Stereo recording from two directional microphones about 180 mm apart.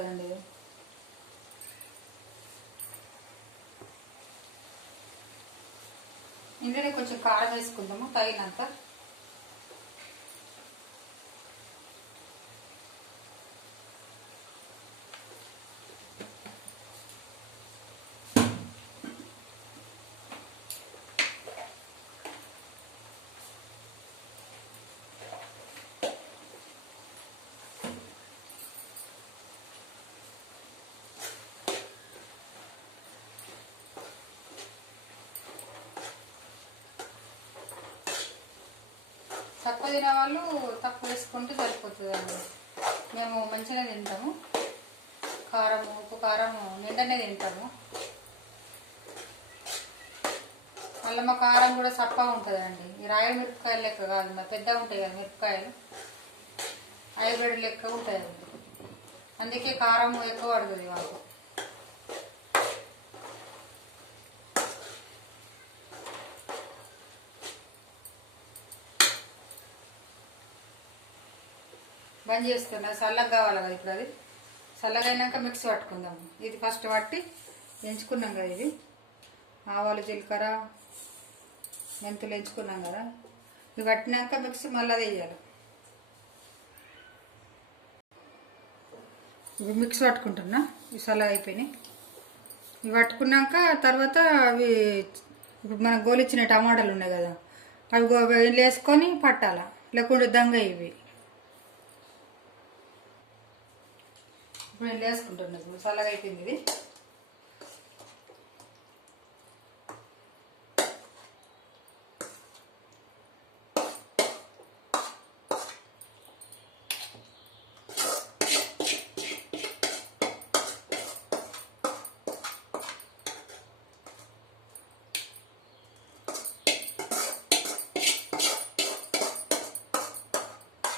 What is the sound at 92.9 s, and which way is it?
Speech, 60° right (ahead or behind).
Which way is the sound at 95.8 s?
45° right (ahead or behind).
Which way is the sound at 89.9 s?
60° right (ahead or behind).